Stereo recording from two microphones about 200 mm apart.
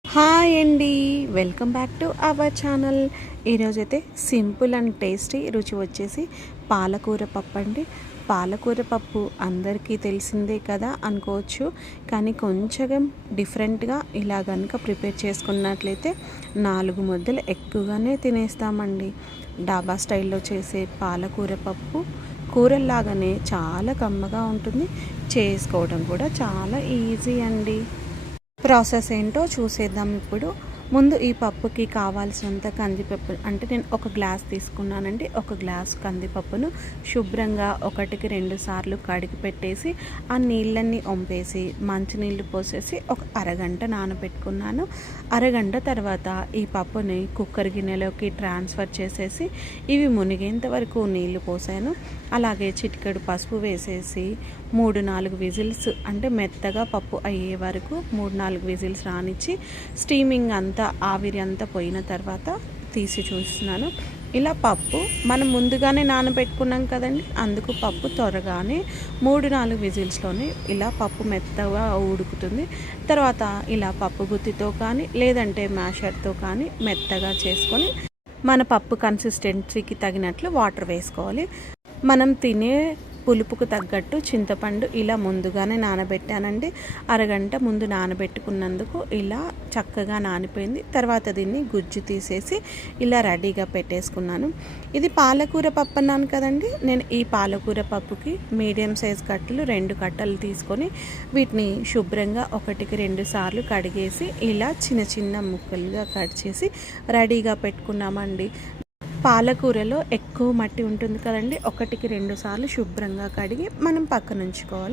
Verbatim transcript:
Hi అండి, welcome back to our channel. ఈరోజైతే simple and tasty రుచి వచ్చేసి పాలకూర పప్పు అండి. పాలకూర పప్పు అందరికీ తెలిసిందే కదా అనుకోవచ్చు, కానీ కొంచెం డిఫరెంట్గా ఇలా కనుక ప్రిపేర్ చేసుకున్నట్లయితే నాలుగు ముద్దలు ఎక్కువగానే తినేస్తామండి. డాబా స్టైల్లో చేసే పాలకూర పప్పు కూరల్లాగానే చాలా కమ్మగా ఉంటుంది, చేసుకోవడం కూడా చాలా ఈజీ అండి. ప్రాసెస్ ఏంటో చూసేద్దాం ఇప్పుడు. ముందు ఈ పప్పుకి కావాల్సినంత కందిపప్పు అంటే నేను ఒక గ్లాస్ తీసుకున్నానండి. ఒక గ్లాస్ కందిపప్పును శుభ్రంగా ఒకటికి రెండు సార్లు కడిగి పెట్టేసి ఆ నీళ్ళన్నీ వంపేసి మంచినీళ్ళు పోసేసి ఒక అరగంట నానబెట్టుకున్నాను. అరగంట తర్వాత ఈ పప్పుని కుక్కర్ గిన్నెలోకి ట్రాన్స్ఫర్ చేసేసి ఇవి మునిగేంత వరకు నీళ్లు పోసాను. అలాగే చిటికెడు పసుపు వేసేసి మూడు నాలుగు విజిల్స్ అంటే మెత్తగా పప్పు అయ్యే వరకు మూడు నాలుగు విజిల్స్ రానిచ్చి స్టీమింగ్ అంతా ఆవిరి అంతా పోయిన తర్వాత తీసి చూస్తున్నాను. ఇలా పప్పు మనం ముందుగానే నానబెట్టుకున్నాం కదండి, అందుకు పప్పు త్వరగానే మూడు నాలుగు విజిల్స్లోనే ఇలా పప్పు మెత్తగా ఉడుకుతుంది. తర్వాత ఇలా పప్పు గుత్తితో కానీ లేదంటే మ్యాషర్తో కానీ మెత్తగా చేసుకొని మన పప్పు కన్సిస్టెన్సీకి తగినట్లు వాటర్ వేసుకోవాలి. మనం తినే పులుపుకు తగ్గట్టు చింతపండు ఇలా ముందుగానే నానబెట్టానండి. అరగంట ముందు నానబెట్టుకున్నందుకు ఇలా చక్కగా నానిపోయింది. తర్వాత దీన్ని గుజ్జు తీసేసి ఇలా రెడీగా పెట్టేసుకున్నాను. ఇది పాలకూర పప్పు అన్నాను కదండి, నేను ఈ పాలకూర పప్పుకి మీడియం సైజ్ కట్టలు రెండు కట్టలు తీసుకొని వీటిని శుభ్రంగా ఒకటికి రెండు సార్లు కడిగేసి ఇలా చిన్న చిన్న ముక్కలుగా కట్ చేసి రెడీగా పెట్టుకున్నామండి. పాలకూరలో ఎక్కువ మట్టి ఉంటుంది కదండి, ఒకటికి రెండు సార్లు శుభ్రంగా కడిగి మనం పక్కన ఉంచుకోవాలి.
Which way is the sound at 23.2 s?
Centre (ahead or behind).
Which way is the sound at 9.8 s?
Centre (ahead or behind).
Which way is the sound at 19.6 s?
Centre (ahead or behind).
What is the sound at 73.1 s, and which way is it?
Speech, 5° right (ahead or behind).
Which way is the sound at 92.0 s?
15° right (ahead or behind).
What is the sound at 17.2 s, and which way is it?
A woman's voice, 5° right (ahead or behind).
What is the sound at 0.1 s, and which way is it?
A woman's voice, 15° right (ahead or behind).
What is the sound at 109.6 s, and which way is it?
A woman's voice, centre (ahead or behind).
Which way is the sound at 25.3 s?
Centre (ahead or behind).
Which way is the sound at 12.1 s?
Centre (ahead or behind).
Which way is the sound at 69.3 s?
Centre (ahead or behind).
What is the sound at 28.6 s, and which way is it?
Speech, 15° right (ahead or behind).